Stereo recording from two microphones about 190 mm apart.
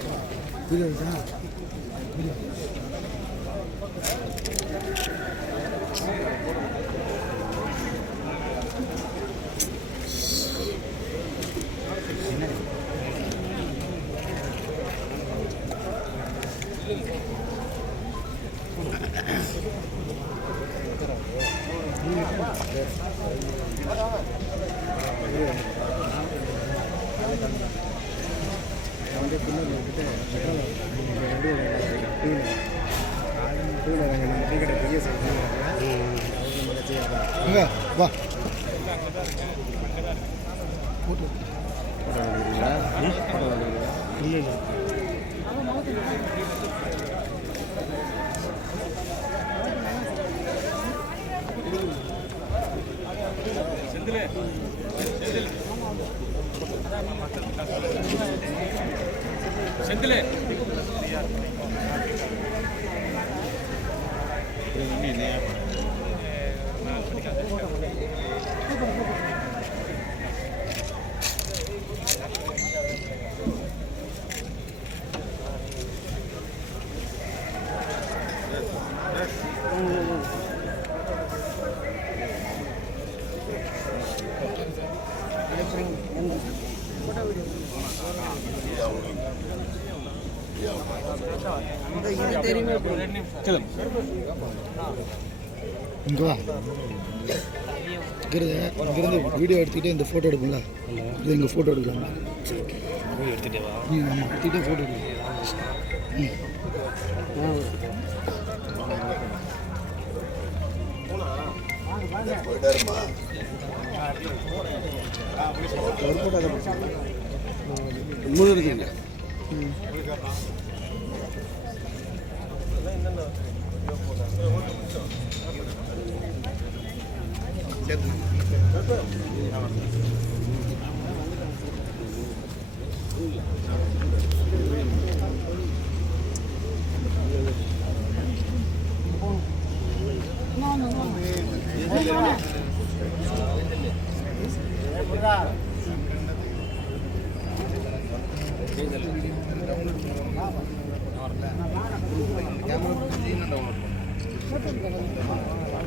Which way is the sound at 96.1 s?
45° right (ahead or behind).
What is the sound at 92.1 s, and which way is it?
Speech, 50° right (ahead or behind).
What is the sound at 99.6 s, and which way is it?
Speech, 65° right (ahead or behind).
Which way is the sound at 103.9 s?
65° right (ahead or behind).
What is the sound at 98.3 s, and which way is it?
Speech, 50° right (ahead or behind).